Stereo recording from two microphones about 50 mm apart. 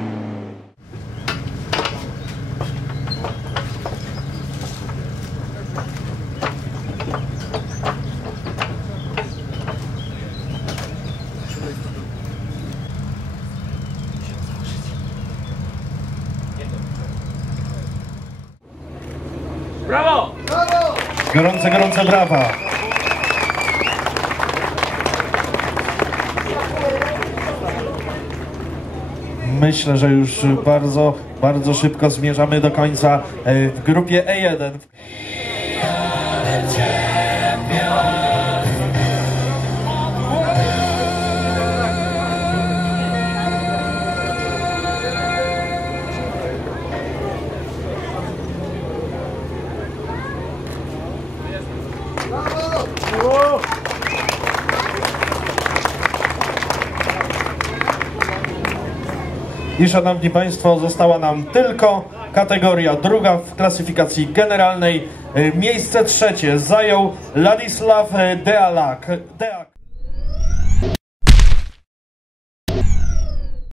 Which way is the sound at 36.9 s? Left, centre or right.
Left.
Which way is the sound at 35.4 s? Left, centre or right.
Left.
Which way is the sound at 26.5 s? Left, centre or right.
Centre.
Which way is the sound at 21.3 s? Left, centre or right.
Left.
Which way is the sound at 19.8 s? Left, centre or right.
Centre.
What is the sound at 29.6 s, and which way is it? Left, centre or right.
A man's voice, left.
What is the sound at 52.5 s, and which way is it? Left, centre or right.
Run, centre.